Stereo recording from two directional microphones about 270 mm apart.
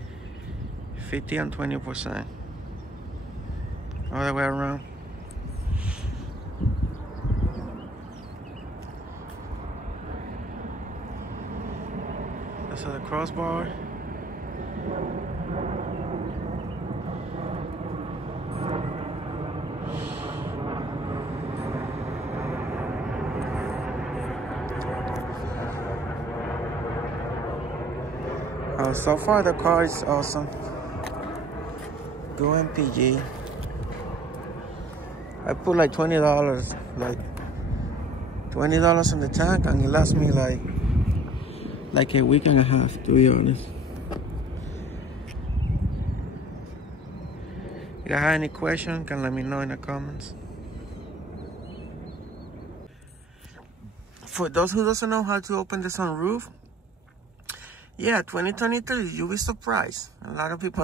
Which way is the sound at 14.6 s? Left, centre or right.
Right.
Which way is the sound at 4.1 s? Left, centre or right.
Centre.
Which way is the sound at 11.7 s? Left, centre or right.
Right.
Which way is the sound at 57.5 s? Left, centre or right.
Centre.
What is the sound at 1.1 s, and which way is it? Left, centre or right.
Speech, centre.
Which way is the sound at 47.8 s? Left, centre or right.
Centre.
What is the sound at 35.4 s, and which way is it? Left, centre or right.
Speech, centre.